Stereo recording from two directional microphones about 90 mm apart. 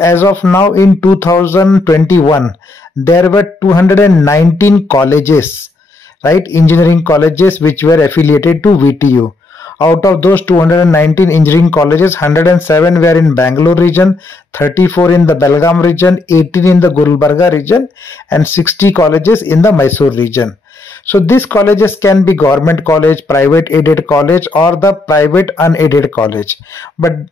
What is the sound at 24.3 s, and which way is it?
A man's voice, 25° left (ahead or behind).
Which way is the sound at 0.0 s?
25° left (ahead or behind).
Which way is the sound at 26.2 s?
25° left (ahead or behind).